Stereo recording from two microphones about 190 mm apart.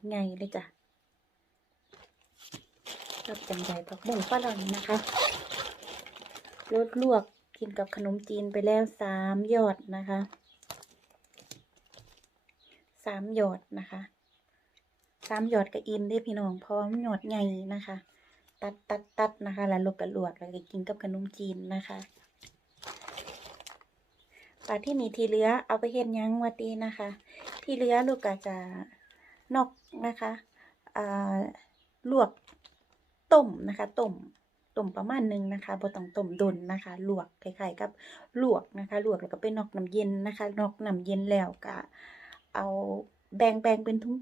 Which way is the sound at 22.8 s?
20° right (ahead or behind).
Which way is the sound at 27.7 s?
Centre (ahead or behind).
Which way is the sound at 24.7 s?
5° left (ahead or behind).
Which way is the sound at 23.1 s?
35° right (ahead or behind).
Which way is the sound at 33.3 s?
Centre (ahead or behind).